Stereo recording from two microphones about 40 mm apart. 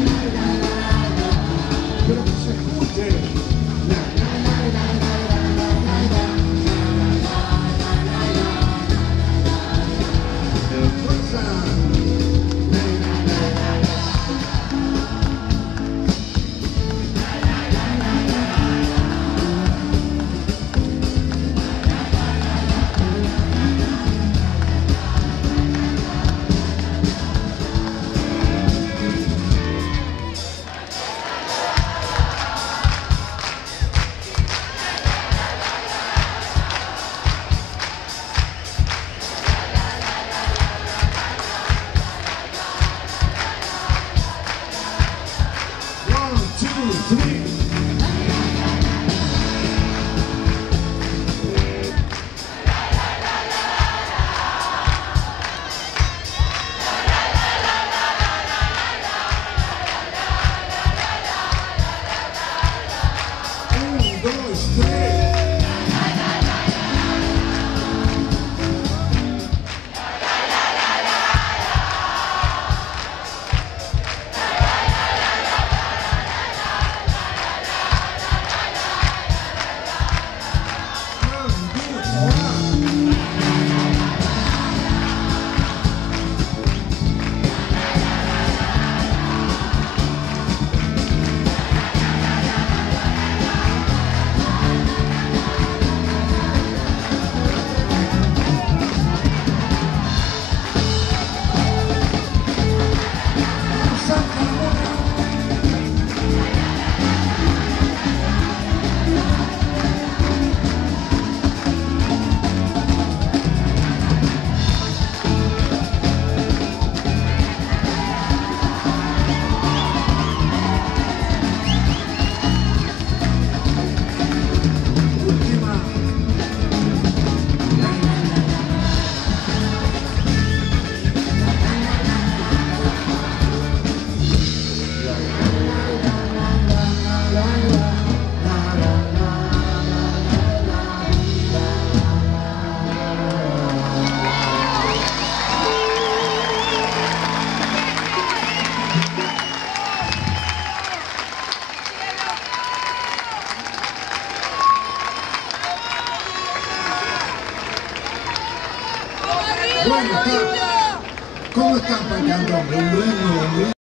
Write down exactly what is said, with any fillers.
pero que se escuche. Bueno, ¿cómo están, Pancandón? Un ritmo, un ritmo.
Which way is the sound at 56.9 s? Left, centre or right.
Centre.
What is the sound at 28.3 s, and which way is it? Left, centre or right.
Music, centre.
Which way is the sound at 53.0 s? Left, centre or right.
Left.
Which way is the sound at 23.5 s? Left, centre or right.
Centre.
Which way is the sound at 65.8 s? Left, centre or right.
Centre.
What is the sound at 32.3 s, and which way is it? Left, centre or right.
Music, left.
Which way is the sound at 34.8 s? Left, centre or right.
Left.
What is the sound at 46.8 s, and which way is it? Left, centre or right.
Music, left.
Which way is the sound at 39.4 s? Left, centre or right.
Left.